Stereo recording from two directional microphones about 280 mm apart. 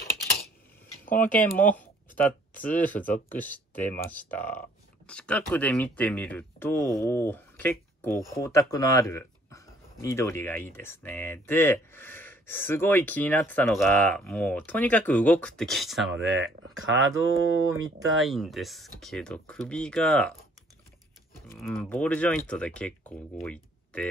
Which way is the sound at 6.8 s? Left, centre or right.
Centre.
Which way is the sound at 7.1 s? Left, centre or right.
Centre.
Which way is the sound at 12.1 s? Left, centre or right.
Centre.